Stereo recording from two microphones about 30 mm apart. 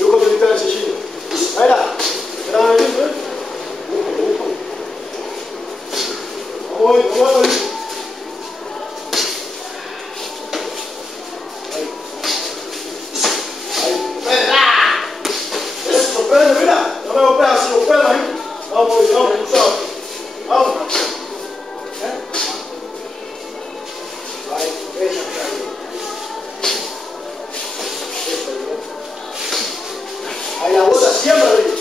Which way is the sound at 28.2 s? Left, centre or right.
Centre.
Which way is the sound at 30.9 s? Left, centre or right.
Centre.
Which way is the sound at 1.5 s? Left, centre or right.
Centre.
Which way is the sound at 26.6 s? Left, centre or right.
Left.